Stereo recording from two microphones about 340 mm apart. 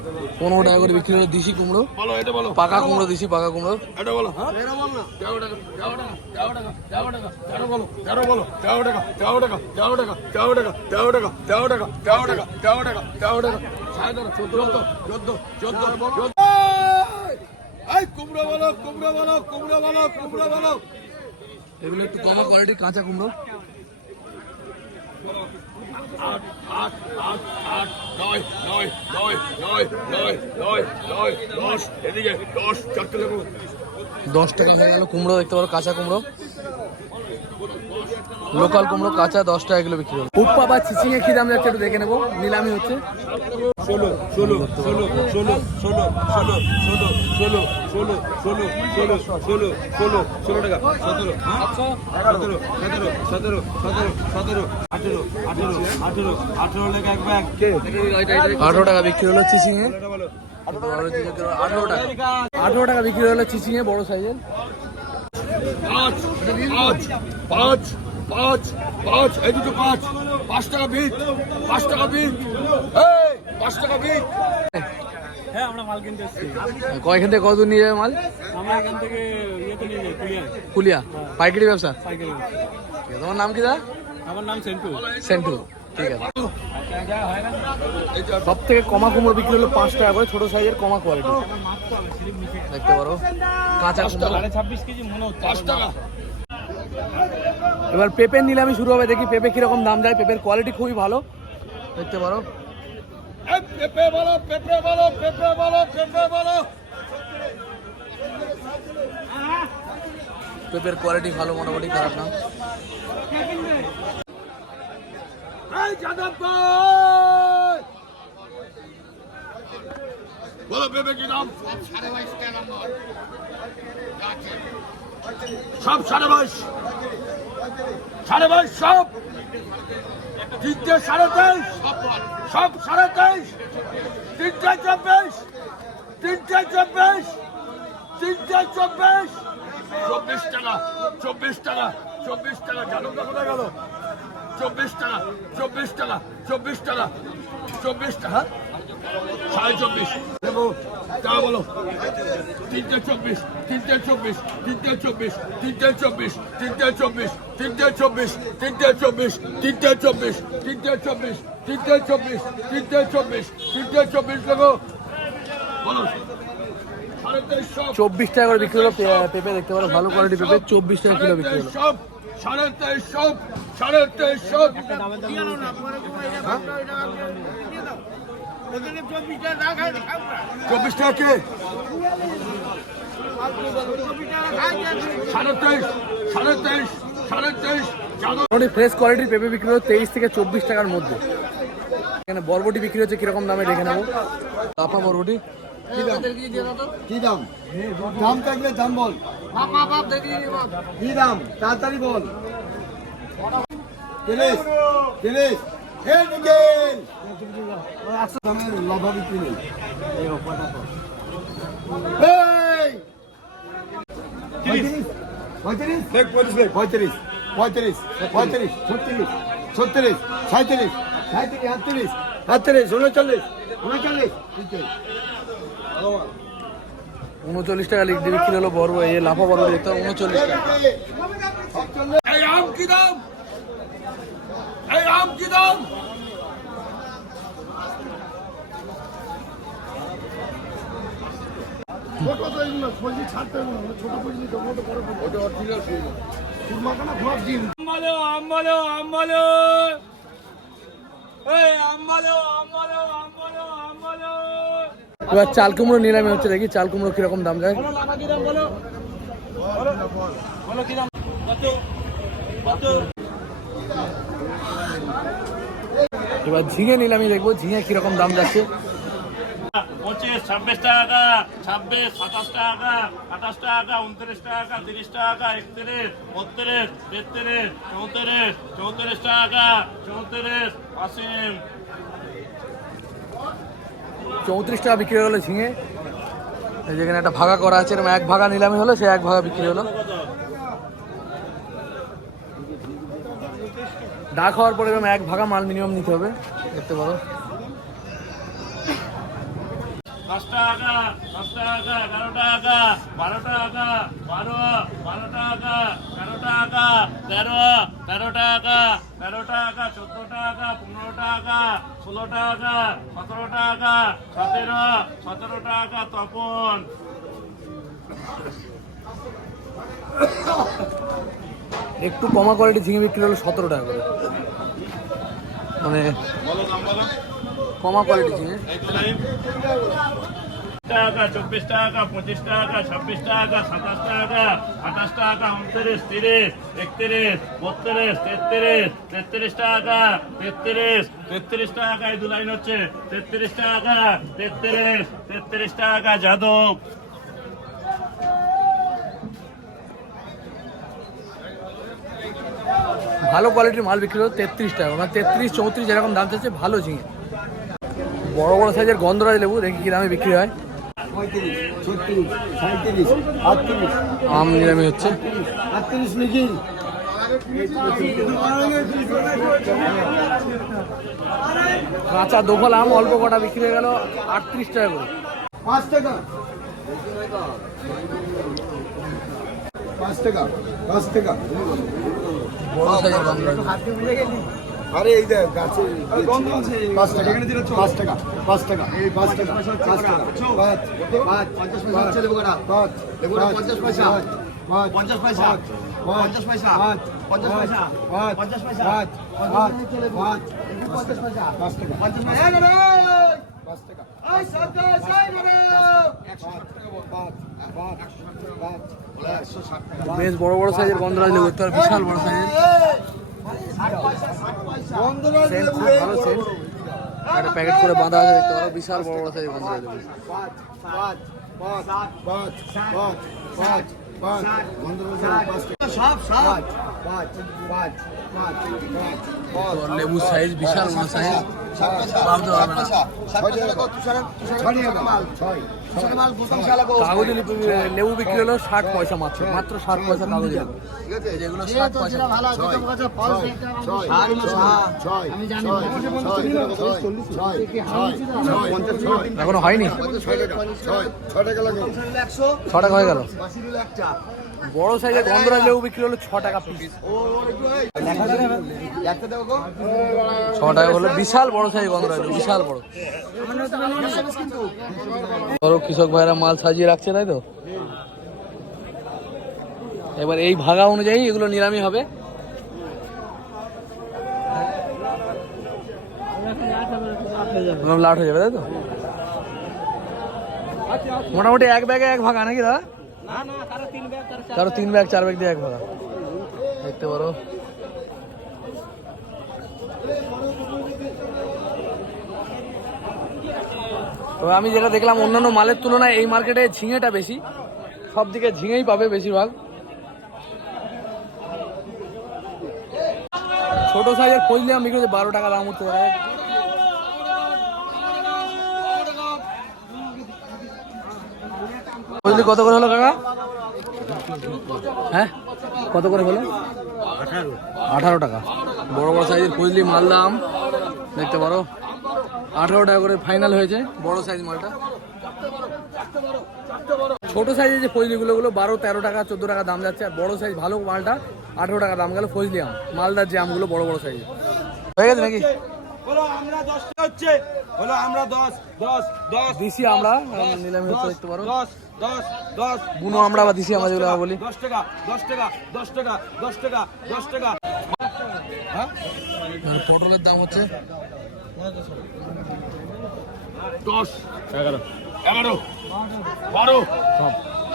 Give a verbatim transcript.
পনেরো টাকা করে বিক্রি হলো দেশি কুমড়ো। পাকা কুমড়ো দিছি, পাকা কুমড়ো এগুলো একটু কমা কোয়ালিটির কাঁচা কুমড়ো। আট আট আট আট নয় নয় নয় নয় নয় নয় নয় দশ এদিকে দশ চারটে লেবু দশ টাকা হয়ে গেল কুমড়ো। দেখতে পারো কাঁচা কুমড়ো, লোকাল কুমড়ো কাঁচা দশ টাকা কিলো বিক্রি হলো। উপা বা চিচিঙে কি দাম যাচ্ছে একটু দেখে নেবো। নিলামি হচ্ছে ষোলো ষোলো ষোলো ষোলো ষোলো ষোলো ষোলো ষোলো ষোলো ষোলো ষোলো ষোলো ষোলো ষোলো টাকা সতেরো সতেরো সতেরো সতেরো সতেরো সতেরো আঠেরো আঠেরো আঠেরো আঠেরো লেখা এক ব্যাগ আঠেরো টাকা বিক্রি হলো চিচিঙে। আঠেরো টাকা আঠেরো টাকা বিক্রি হলো চিচিঙে বড় সাইজের। পাঁচ পাঁচ পাঁচ পাঁচ এই দুটো পাঁচ পাঁচ টাকা বিট পাঁচ টাকা বিট পাঁচ টাকা বিট। হ্যাঁ আমরা মাল কিনতে এসেছি। কয়খান থেকে কত নিয়ে যাবে মাল? আমরা এখান থেকে ইয়েতে নিয়ে যাই কুলিয়া। কুলিয়া পাইকারি ব্যবসা? পাইকারি ব্যবসা। তোমার নাম কি দা? আমার নাম সেন্টু। সেন্টু ঠিক আছে। সব থেকে কমা কুমড়ো বিক্রি হলো পাঁচ টাকা করে, ছোট সাইজের কমা কোয়ালিটি দেখতে পারো কাঁচা কুমড়ো ছাব্বিশ কেজি মনে হচ্ছে পাঁচ টাকা। এবার পেঁপের নিলামি শুরু হবে, দেখি পেঁপে কিরকম দাম যায়। পেঁপের কোয়ালিটি খুবই ভালো দেখতে পারো। পেঁপে বলো পেঁপে বলো পেঁপে বলো পেঁপে বলো পেঁপের কোয়ালিটি ভালো, মোটামুটি খারাপ না। বলো পেঁপে কি দাম? সব সাড়ে বাইশ সাড়ে বাইশ সব তিনটে সাড়ে তেইশ সব সাড়ে তেইশ তিনটে চব্বিশ তিনটে চব্বিশ তিনটে চব্বিশ চব্বিশ টাকা চব্বিশ টাকা চব্বিশ টাকা জানুকা কোথায় গেল? চব্বিশ টাকা চব্বিশ টাকা চব্বিশ টাকা চব্বিশ টাকা সাড়ে চব্বিশ তা বলো। তিনটে চব্বিশ তিনটে চব্বিশ তিনটে চব্বিশ তিনটে চব্বিশ তিনটে চব্বিশ তিনটে চব্বিশ তিনটে চব্বিশ তিনটে চব্বিশ তিনটে চব্বিশ তিনটে চব্বিশ তিনটে চব্বিশ তিনটে চব্বিশ দেখো বলো। চব্বিশ টাকা করে বিক্রি হলো পেঁপে দেখতে পারো, ভালো কোয়ালিটি পেঁপে চব্বিশ টাকা কিলো বিক্রি হলো। সাড়ে তেইশ সব সাড়ে তেইশ সব চব্বিশ টাকা কে সাড়ে তেইশ সাড়ে তেইশ সাড়ে তেইশ ফ্রেশ কোয়ালিটির পেঁপে বিক্রি হলো তেইশ থেকে চব্বিশ টাকার মধ্যে। এখানে বরবটি বিক্রি হচ্ছে কিরকম দামে দেখে নেবো। আপনার বরবটি কি দাম? দাম থাকলে দাম বল, কি দাম তাড়াতাড়ি বল। তিরিশ তিরিশ লভা বিক্রি নেই। পঁয়ত্রিশ পঁয়ত্রিশ পঁয়ত্রিশ পঁয়ত্রিশ ছত্রিশ ছত্রিশ সাঁত্রিশ সাঁত্রিশ আটত্রিশ আটত্রিশ উনচল্লিশ উনচল্লিশ উনচল্লিশ টাকা লিখ দিয়ে বিক্রি হলো বড় এই লাফা বড় দেখতে উনচল্লিশ টাকা। এই আম কি দাম? এই আম কি দাম? এবার চাল কুমড়ো নিলামে হচ্ছে, দেখি চাল কুমড়ো কিরকম দাম যায়। এবার ঝিঙে নিলামি দেখবো, ঝিঙে কিরকম দাম যাচ্ছে। পঁচিশ ছাব্বিশ টাকা ছাব্বিশ সাতাশ টাকা আঠাশ টাকা উনত্রিশ টাকা তিরিশ টাকা একত্রিশ বত্রিশ তেত্রিশ চৌত্রিশ চৌত্রিশ টাকা চৌত্রিশ অসীম চৌত্রিশ টাকা বিক্রি হলো ঝিঙে। এই যেখানে একটা ভাগা করা আছে, এরকম এক ভাগা নিলামি হলো, সে এক ভাগা বিক্রি হলো। ডাক হওয়ার পরে এরকম এক ভাগা মাল মিনিমাম নিতে হবে, দেখতে পারো। দশটা টাকা, দশটা টাকা, এগারো টাকা, বারো টাকা, বারো, বারো টাকা, তেরো টাকা, তেরো, তেরো টাকা, তেরো টাকা, চোদ্দ টাকা, পনেরো টাকা, ষোলো টাকা, সতেরো টাকা, সতেরো, সতেরো টাকা, তপন। একটু কমা কোয়ালিটি ঝিঙে বিক্রি হলো সতেরো টাকা করে, মানে কমা কোয়ালিটি ঝিঙে। টাকা, চব্বিশ টাকা, পঁচিশ টাকা, ছাব্বিশ টাকা, সাতাশ টাকা, আঠাশ টাকা, উনত্রিশ, তিরিশ, একত্রিশ, বত্রিশ, তেত্রিশ, তেত্রিশ টাকা, তেত্রিশ, তেত্রিশ টাকা, এই দু লাইন হচ্ছে তেত্রিশ টাকা, তেত্রিশ, তেত্রিশ টাকা, যাদব। ভালো কোয়ালিটির মাল বিক্রি হলো তেত্রিশ টাকা, মানে তেত্রিশ চৌত্রিশ এরকম দাম চাচ্ছে ভালো ঝিঙে। বড় বড় সাইজের গন্ধরাজ লেবু দেখি কি দামে বিক্রি হয়। আম নিরামি হচ্ছে কাঁচা দোফল আম অল্প কটা বিক্রি হয়ে গেল আটত্রিশ টাকা করে। পাঁচ টাকা, পাঁচ টাকা, পাঁচ টাকা বড় সাইজের গন্ধরাজ। আরে এই দেখ গাছে গন্ধ আছে, পাঁচ টাকা, পাঁচ টাকা, পাঁচ টাকা, পাঁচ টাকা, পাঁচ টাকা, পাঁচ, পাঁচ, পঞ্চাশ পয়সা হচ্ছে লেবু কাটা, পাঁচ, লেবু কাটা পঞ্চাশ পয়সা, পাঁচ, পঞ্চাশ পয়সা, পঞ্চাশ পয়সা, পাঁচ, পঞ্চাশ পয়সা, পাঁচ, পঞ্চাশ পয়সা, পাঁচ, পাঁচ, পাঁচ, পঞ্চাশ পয়সা, পাঁচ টাকা, পঞ্চাশ পয়সা, এই রে পাঁচ টাকা, এই সরকার সাই রে একশো ষাট টাকা বল, পাঁচ, পাঁচ, পাঁচ, একশো ষাট টাকা। বেশ বড় বড় সাইজের গন্ধরাজ লেবু, তার বিশাল বড় সাইজের ভালো সেট, একটা প্যাকেট করে বাঁধা আছে দেখতে পারো, বিশাল বড় বড় সাইজের গন্ধরাজ লেবু। লেবুর সাইজ বিশাল বড় সাইজ, কাগজে লেবু বিক্রি হলো ষাট পয়সা, মাত্র মাত্র ষাট পয়সা কাগজে লেবু, যেগুলো ষাট পয়সা। এখনো হয়নি, ছ টাকা হয়ে গেল। বড় সাইজের গন্ধরাজ লেবু বিক্রি হলো ছ টাকা পিস, ছ টাকা হলো। বিশাল বড় সাইজ গন্ধরাজ, বিশাল বড়। ধরো কৃষক ভাইরা মাল সাজিয়ে রাখছে, তাই তো। এবার এই ভাগা অনুযায়ী এগুলো নিরামি হবে। লাট হয়ে যাবে, তাই তো। মোটামুটি এক ব্যাগে এক ভাগা নাকি দাদা? কারো তিন ব্যাগ চার ব্যাগ দিয়ে এক ভাগা, দেখতে পারো। তবে আমি যেটা দেখলাম অন্যান্য মালের তুলনায় এই মার্কেটে ঝিঙেটা বেশি, সব দিকে ঝিঙেই পাবে বেশিরভাগ। ছোট সাইজের ফজলি আম বিক্রি হচ্ছে বারো টাকা দাম হচ্ছে। ফজলি কত করে হলো কাকা? হ্যাঁ কত করে হলো? আঠারো টাকা। বড় বড় সাইজের ফজলি মালদা আম দেখতে পারো, আঠারো টাকা করে ফাইনাল হয়েছে বড় সাইজ মালটা। ছোট সাইজের যে ফজলিগুলো গুলো বারো তেরো টাকা চোদ্দ টাকা দাম যাচ্ছে, আর বড় সাইজ ভালো মালটা আঠারো টাকা দাম গেল। ফজলি আম মালদার যে আমগুলো বড় বড় সাইজ হয়ে গেছে নাকি? বলো আমরা দশ টাকা হচ্ছে, বলো আমরা দশ দশ দশ দিছি, আমরা নিলামি হচ্ছে দেখতে পারো। দশ দশ দশ বুনো আমরা বা দিছি আমরা যেগুলো বলি। দশ টাকা দশ টাকা দশ টাকা দশ টাকা দশ টাকা। হ্যাঁ পটলের দাম হচ্ছে দশ এগারো এগারো বারো সব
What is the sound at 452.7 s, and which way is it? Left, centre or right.
Speech, centre.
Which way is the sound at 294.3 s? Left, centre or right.
Centre.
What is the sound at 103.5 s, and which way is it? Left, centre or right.
Speech, centre.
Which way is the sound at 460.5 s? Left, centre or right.
Centre.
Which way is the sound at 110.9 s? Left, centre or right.
Centre.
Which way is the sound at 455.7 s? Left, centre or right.
Centre.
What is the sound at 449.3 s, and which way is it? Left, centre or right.
A man's voice, centre.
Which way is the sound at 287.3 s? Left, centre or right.
Centre.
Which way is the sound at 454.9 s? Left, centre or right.
Centre.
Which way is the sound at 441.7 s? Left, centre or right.
Centre.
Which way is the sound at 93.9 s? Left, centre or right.
Centre.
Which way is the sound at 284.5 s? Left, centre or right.
Centre.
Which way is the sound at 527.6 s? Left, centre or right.
Centre.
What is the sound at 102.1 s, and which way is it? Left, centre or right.
Speech, centre.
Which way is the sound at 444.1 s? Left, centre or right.
Centre.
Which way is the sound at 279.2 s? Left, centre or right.
Centre.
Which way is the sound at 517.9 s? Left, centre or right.
Centre.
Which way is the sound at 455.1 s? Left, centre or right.
Left.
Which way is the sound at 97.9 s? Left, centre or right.
Centre.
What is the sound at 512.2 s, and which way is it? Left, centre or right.
A man's voice, centre.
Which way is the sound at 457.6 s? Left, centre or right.
Left.